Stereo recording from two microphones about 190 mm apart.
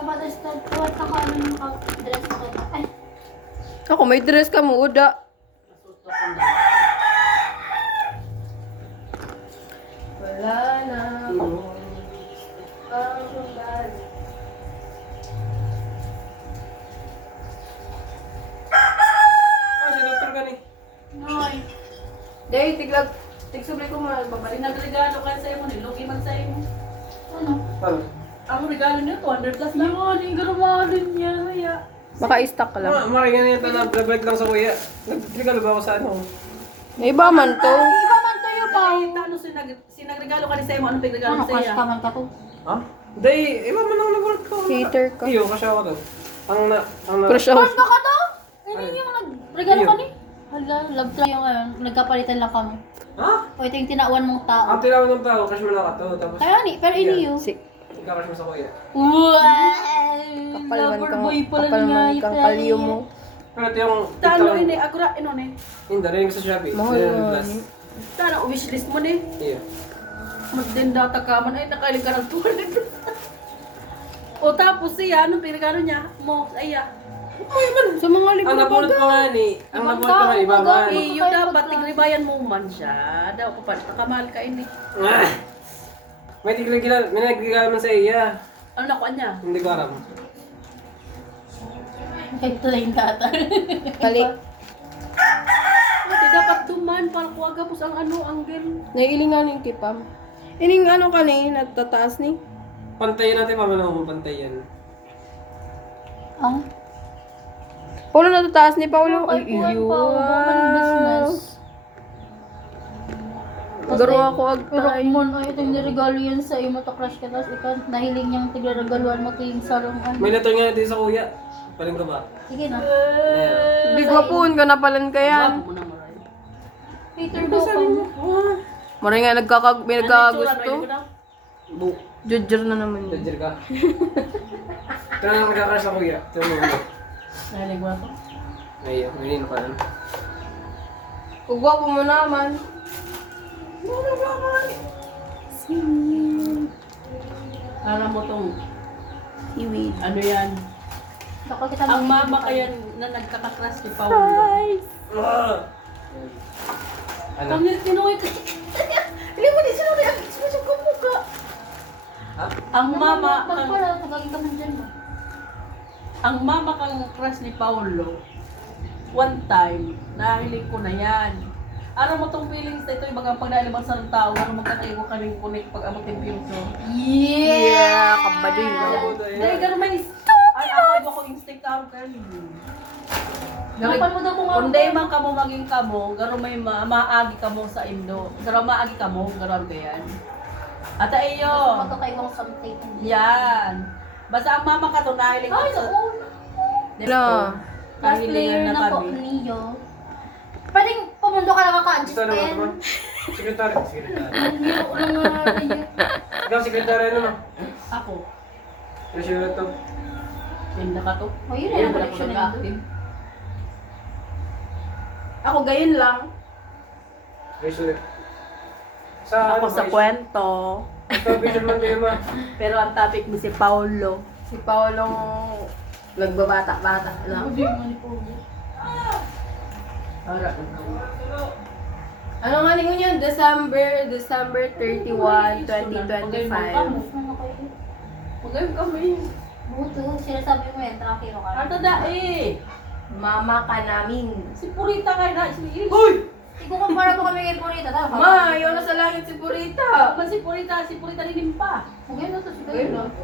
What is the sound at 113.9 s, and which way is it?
A woman's voice, 5° right (ahead or behind).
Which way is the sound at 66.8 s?
25° left (ahead or behind).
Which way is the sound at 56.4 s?
35° left (ahead or behind).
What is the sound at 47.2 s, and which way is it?
Speech, 5° left (ahead or behind).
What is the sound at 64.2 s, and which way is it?
A woman's voice, 50° right (ahead or behind).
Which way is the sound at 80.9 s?
55° right (ahead or behind).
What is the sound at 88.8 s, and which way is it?
A woman's voice, 55° right (ahead or behind).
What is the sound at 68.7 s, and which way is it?
A woman's voice, 55° right (ahead or behind).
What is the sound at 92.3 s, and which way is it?
A woman's voice, 30° left (ahead or behind).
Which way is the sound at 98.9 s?
25° left (ahead or behind).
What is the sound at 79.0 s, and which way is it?
A man's voice, 25° right (ahead or behind).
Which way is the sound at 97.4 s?
50° right (ahead or behind).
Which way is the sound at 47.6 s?
20° left (ahead or behind).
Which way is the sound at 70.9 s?
50° right (ahead or behind).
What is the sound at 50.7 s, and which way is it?
A woman's voice, 25° left (ahead or behind).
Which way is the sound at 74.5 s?
50° right (ahead or behind).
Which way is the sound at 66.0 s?
25° right (ahead or behind).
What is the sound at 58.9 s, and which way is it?
Speech, 25° left (ahead or behind).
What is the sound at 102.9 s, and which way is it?
A man's voice, 35° right (ahead or behind).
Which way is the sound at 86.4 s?
25° right (ahead or behind).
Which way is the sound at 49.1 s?
25° left (ahead or behind).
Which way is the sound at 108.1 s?
5° right (ahead or behind).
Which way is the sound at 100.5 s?
45° left (ahead or behind).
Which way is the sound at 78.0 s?
35° left (ahead or behind).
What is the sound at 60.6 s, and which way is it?
Speech, 15° left (ahead or behind).